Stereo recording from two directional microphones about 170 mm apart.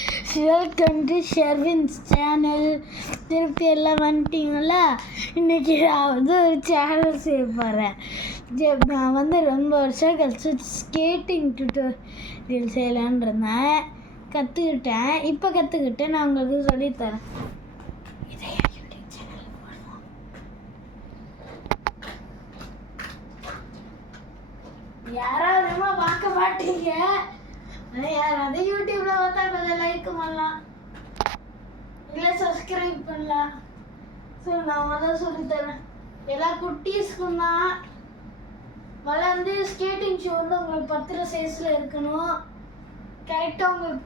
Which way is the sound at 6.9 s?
50° left (ahead or behind).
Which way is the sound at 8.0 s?
75° left (ahead or behind).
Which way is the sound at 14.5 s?
80° left.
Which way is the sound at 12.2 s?
75° left (ahead or behind).